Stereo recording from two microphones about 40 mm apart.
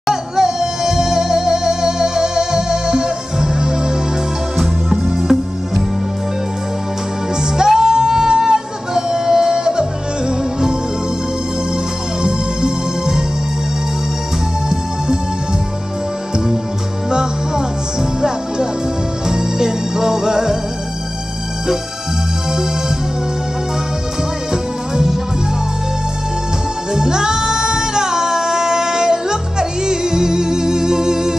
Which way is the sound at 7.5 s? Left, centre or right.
Centre.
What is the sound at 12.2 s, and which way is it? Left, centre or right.
Music, centre.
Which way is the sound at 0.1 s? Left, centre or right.
Centre.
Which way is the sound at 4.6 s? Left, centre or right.
Centre.